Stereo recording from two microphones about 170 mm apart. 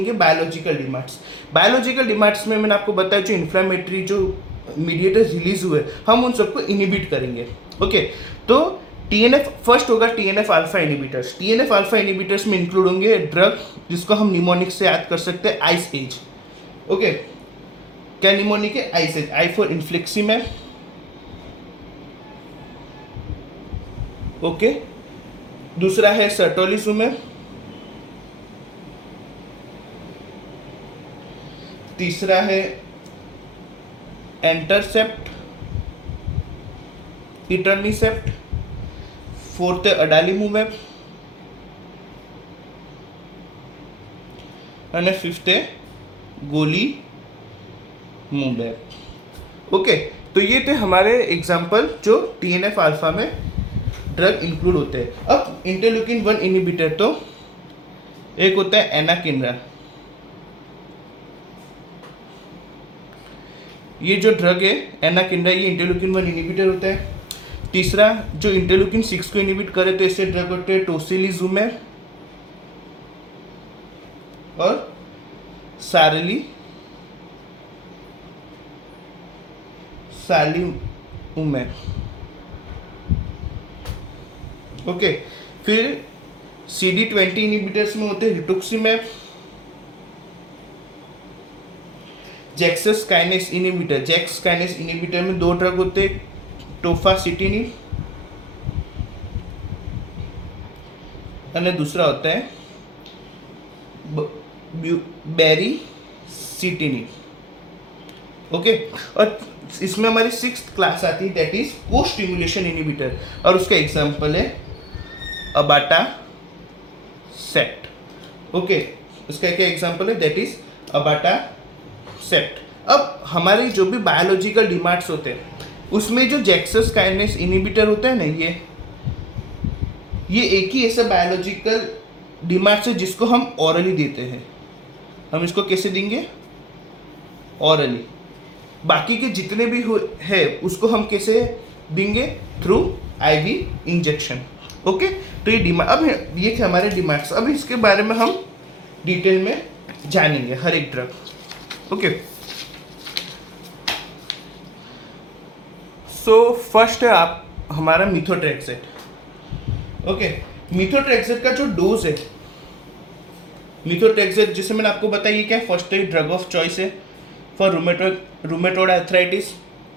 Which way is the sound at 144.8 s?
15° right (ahead or behind).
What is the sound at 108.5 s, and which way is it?
Speech, 35° right (ahead or behind).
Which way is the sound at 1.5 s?
20° right (ahead or behind).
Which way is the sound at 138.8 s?
25° right (ahead or behind).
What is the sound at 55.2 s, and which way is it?
A man's voice, 40° right (ahead or behind).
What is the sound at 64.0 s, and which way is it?
Speech, 30° right (ahead or behind).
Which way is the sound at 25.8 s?
40° right (ahead or behind).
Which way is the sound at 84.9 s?
35° right (ahead or behind).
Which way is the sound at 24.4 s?
40° right (ahead or behind).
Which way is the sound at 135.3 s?
35° right (ahead or behind).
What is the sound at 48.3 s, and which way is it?
A man's voice, 40° right (ahead or behind).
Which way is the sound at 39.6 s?
40° right (ahead or behind).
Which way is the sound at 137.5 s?
35° right (ahead or behind).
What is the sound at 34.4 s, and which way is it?
Speech, 40° right (ahead or behind).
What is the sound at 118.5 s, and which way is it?
Speech, 35° right (ahead or behind).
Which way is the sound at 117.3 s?
25° right (ahead or behind).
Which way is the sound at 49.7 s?
25° right (ahead or behind).